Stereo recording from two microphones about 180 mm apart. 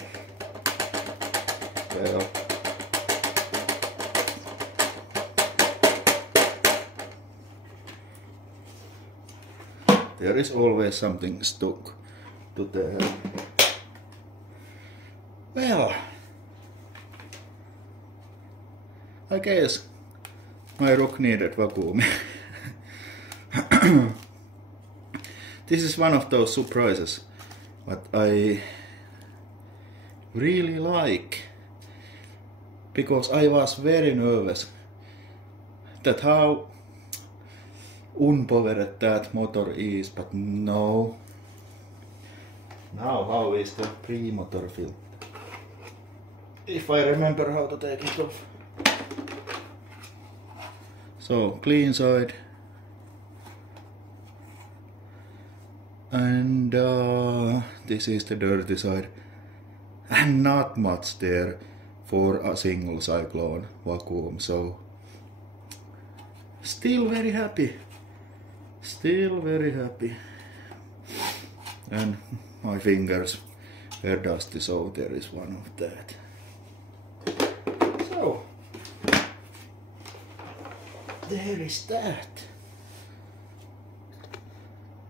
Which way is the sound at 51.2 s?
70° right (ahead or behind).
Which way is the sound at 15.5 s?
65° right (ahead or behind).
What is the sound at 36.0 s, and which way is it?
Speech, 75° right (ahead or behind).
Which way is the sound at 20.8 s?
70° right (ahead or behind).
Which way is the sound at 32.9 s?
70° right (ahead or behind).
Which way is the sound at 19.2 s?
70° right (ahead or behind).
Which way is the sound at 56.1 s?
65° right (ahead or behind).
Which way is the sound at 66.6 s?
75° right (ahead or behind).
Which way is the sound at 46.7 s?
50° right (ahead or behind).